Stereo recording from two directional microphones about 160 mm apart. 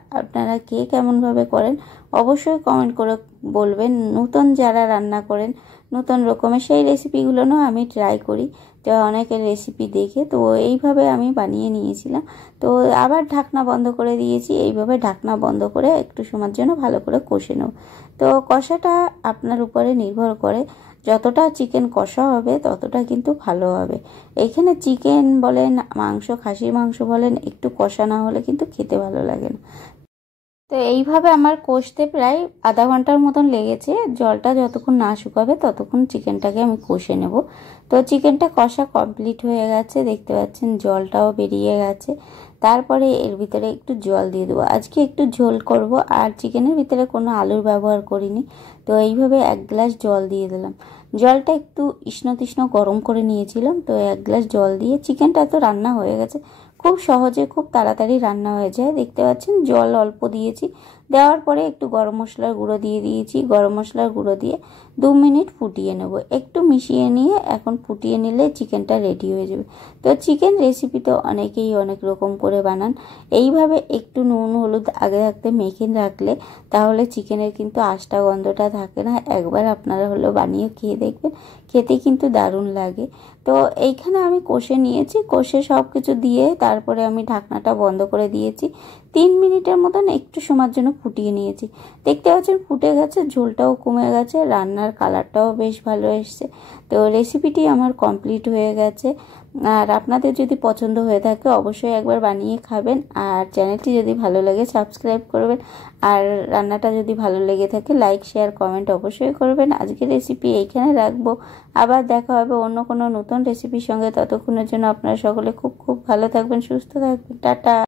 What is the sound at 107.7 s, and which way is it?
A woman's voice, 25° right (ahead or behind).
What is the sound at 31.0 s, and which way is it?
Speech, 20° right (ahead or behind).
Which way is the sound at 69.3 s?
35° left (ahead or behind).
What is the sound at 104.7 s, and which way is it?
A woman's voice, 30° right (ahead or behind).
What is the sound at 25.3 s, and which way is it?
Speech, 25° right (ahead or behind).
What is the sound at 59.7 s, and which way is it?
A woman's voice, 25° right (ahead or behind).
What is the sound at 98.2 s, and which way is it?
Speech, 40° left (ahead or behind).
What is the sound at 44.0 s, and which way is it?
Speech, 25° right (ahead or behind).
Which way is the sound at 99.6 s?
25° right (ahead or behind).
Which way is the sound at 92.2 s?
30° right (ahead or behind).